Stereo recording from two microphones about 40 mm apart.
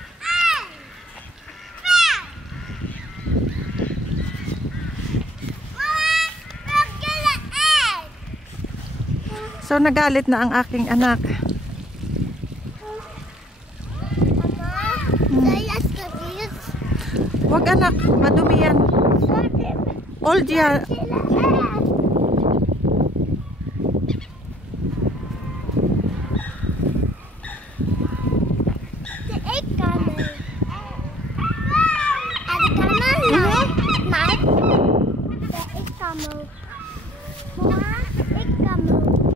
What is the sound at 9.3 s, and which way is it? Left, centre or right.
Speech, centre.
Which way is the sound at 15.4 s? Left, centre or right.
Centre.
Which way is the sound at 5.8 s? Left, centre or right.
Centre.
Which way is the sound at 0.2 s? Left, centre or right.
Centre.